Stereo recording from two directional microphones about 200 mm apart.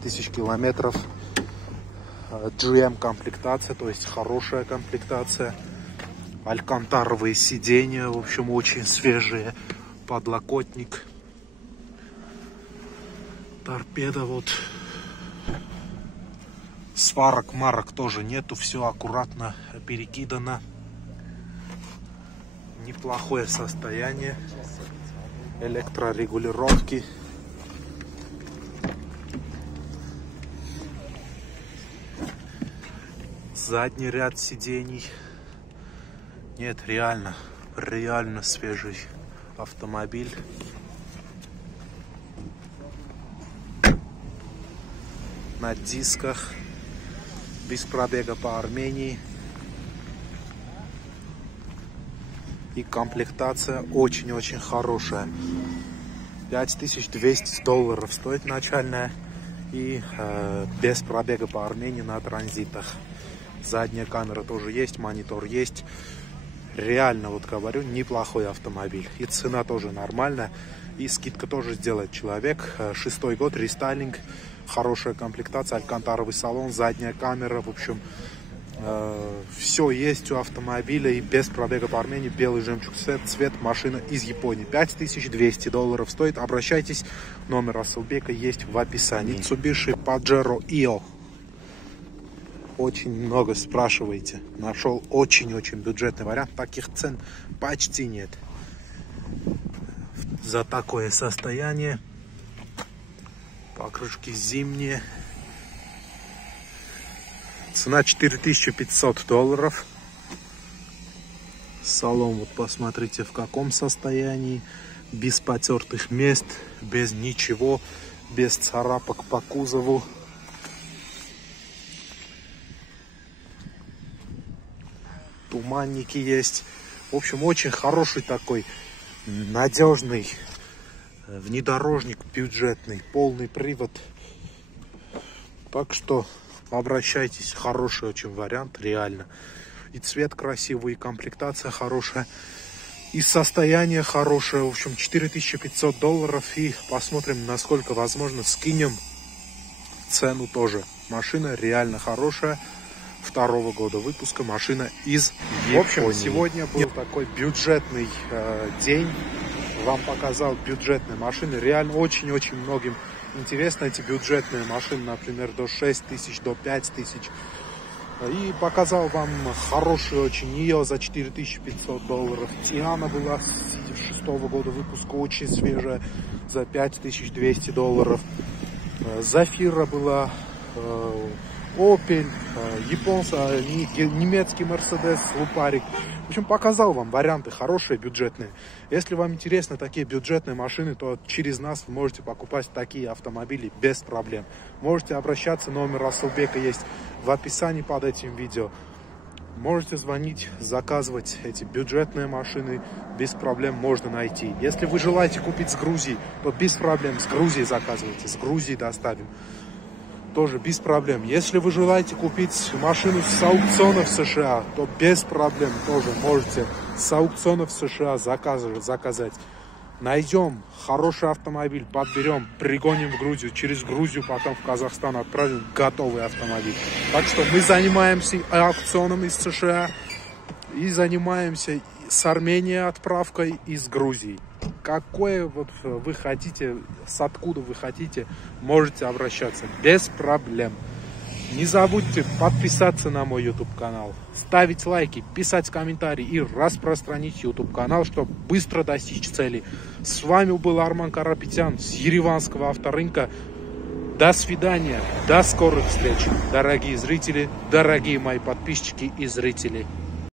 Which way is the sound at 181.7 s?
10° left (ahead or behind).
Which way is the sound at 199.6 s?
10° left (ahead or behind).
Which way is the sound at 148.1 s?
10° right (ahead or behind).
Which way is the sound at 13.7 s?
15° left (ahead or behind).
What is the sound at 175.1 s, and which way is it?
Speech, 5° left (ahead or behind).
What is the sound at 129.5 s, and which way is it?
Speech, 15° left (ahead or behind).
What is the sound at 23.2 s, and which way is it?
Speech, 5° left (ahead or behind).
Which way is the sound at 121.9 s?
60° left (ahead or behind).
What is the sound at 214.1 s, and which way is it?
Speech, centre (ahead or behind).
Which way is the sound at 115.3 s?
10° right (ahead or behind).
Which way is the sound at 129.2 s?
35° left (ahead or behind).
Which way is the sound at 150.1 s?
Centre (ahead or behind).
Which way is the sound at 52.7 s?
5° left (ahead or behind).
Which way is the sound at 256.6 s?
5° left (ahead or behind).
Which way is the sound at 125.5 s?
Centre (ahead or behind).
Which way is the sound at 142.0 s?
5° left (ahead or behind).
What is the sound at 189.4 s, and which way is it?
Speech, 5° left (ahead or behind).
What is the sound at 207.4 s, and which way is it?
Speech, 65° left (ahead or behind).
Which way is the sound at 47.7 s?
Centre (ahead or behind).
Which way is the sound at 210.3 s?
10° left (ahead or behind).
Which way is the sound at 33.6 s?
10° right (ahead or behind).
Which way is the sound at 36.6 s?
10° left (ahead or behind).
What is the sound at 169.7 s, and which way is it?
Speech, centre (ahead or behind).